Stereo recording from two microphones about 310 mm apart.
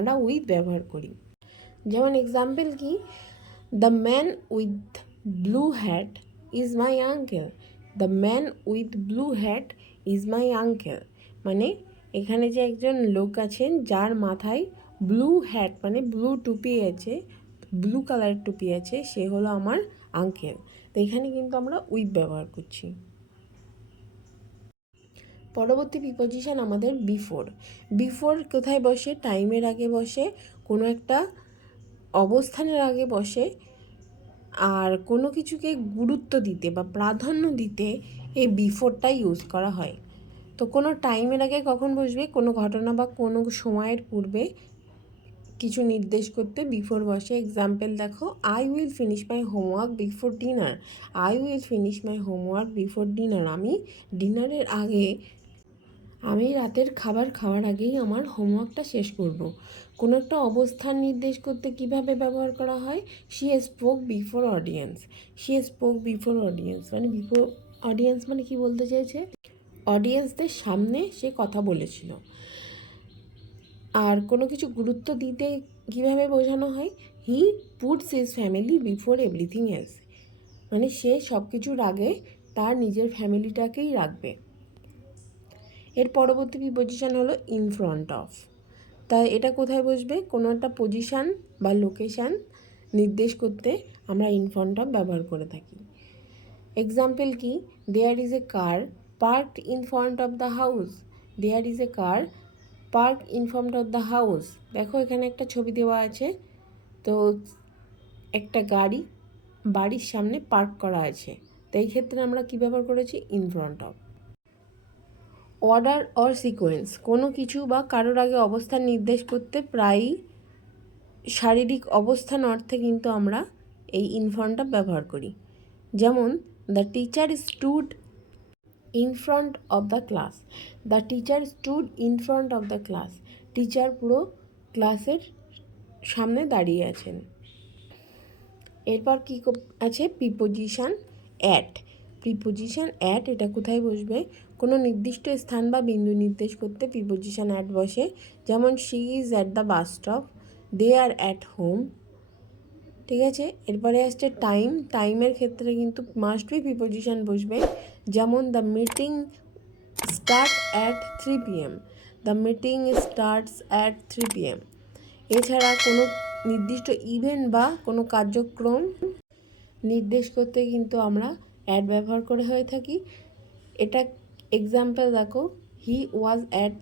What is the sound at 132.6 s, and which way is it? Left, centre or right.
A woman's voice, centre.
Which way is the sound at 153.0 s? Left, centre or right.
Centre.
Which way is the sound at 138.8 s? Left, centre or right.
Centre.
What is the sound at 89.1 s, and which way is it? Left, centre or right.
A woman's voice, centre.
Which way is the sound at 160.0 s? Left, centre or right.
Centre.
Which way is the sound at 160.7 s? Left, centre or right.
Centre.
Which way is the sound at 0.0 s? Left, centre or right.
Centre.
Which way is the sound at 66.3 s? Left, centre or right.
Centre.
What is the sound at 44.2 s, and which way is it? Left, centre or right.
A woman's voice, centre.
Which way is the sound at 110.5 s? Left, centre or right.
Centre.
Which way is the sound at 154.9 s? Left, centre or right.
Centre.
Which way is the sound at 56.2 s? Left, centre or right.
Centre.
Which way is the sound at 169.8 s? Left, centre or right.
Centre.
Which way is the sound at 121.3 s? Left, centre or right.
Centre.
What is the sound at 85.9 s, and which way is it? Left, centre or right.
A woman's voice, centre.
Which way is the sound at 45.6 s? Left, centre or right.
Centre.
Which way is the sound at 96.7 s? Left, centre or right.
Centre.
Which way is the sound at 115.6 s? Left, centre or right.
Centre.